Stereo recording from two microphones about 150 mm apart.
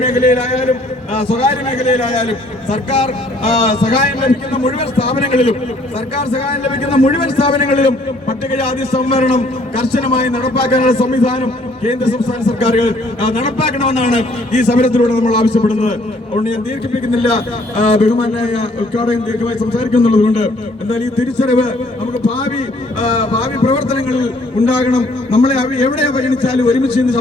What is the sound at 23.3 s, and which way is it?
A man's voice, 35° left (ahead or behind).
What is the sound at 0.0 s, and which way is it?
A man's voice, 55° left (ahead or behind).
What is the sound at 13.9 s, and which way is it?
A man's voice, 45° left (ahead or behind).